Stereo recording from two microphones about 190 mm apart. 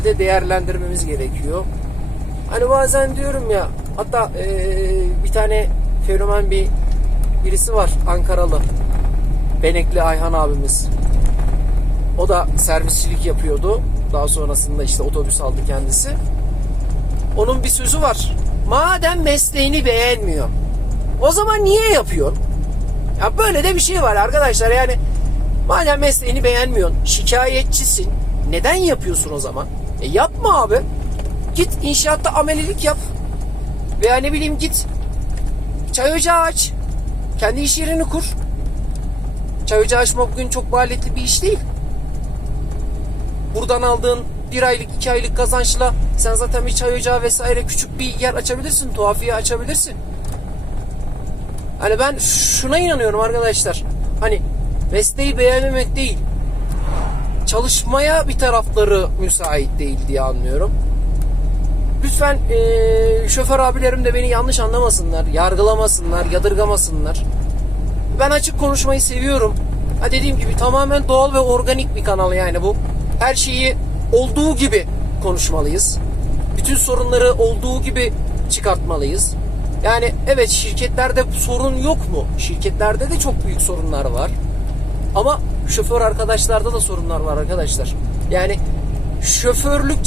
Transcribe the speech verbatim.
de değerlendirmemiz gerekiyor. Hani bazen diyorum ya, hatta ee, bir tane fenomen bir birisi var, Ankaralı, Benekli Ayhan abimiz. O da servisçilik yapıyordu. Daha sonrasında işte otobüs aldı kendisi. Onun bir sözü var. Madem mesleğini beğenmiyor, o zaman niye yapıyorsun? Ya böyle de bir şey var arkadaşlar. Yani madem mesleğini beğenmiyorsun, şikayetçisin, neden yapıyorsun o zaman? E yapma abi. Git inşaatta amelelik yap. Veya ne bileyim git çay ocağı aç. Kendi iş yerini kur. Çay ocağı açmak bugün çok maliyetli bir iş değil. Buradan aldığın bir aylık, iki aylık kazançla sen zaten bir çay ocağı vesaire küçük bir yer açabilirsin. Tuhafiye açabilirsin. Hani ben şuna inanıyorum arkadaşlar. Hani mesleği beğenmemek değil, çalışmaya bir tarafları müsait değil diye anlıyorum. Lütfen ee, şoför abilerim de beni yanlış anlamasınlar, yargılamasınlar, yadırgamasınlar. Ben açık konuşmayı seviyorum. Ha, dediğim gibi tamamen doğal ve organik bir kanal yani bu. Her şeyi olduğu gibi konuşmalıyız. Bütün sorunları olduğu gibi çıkartmalıyız. Yani evet, şirketlerde sorun yok mu? Şirketlerde de çok büyük sorunlar var. Ama şoför arkadaşlarda da sorunlar var arkadaşlar. Yani şoförlük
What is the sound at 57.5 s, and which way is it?
Speech, centre (ahead or behind).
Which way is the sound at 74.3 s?
Centre (ahead or behind).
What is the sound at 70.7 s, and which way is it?
Speech, centre (ahead or behind).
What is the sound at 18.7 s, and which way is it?
A woman's voice, 20° right (ahead or behind).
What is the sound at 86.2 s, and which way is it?
Speech, 10° right (ahead or behind).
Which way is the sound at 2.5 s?
15° right (ahead or behind).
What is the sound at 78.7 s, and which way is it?
Speech, centre (ahead or behind).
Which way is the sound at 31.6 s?
15° right (ahead or behind).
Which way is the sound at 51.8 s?
Centre (ahead or behind).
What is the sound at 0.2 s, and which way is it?
Speech, 10° right (ahead or behind).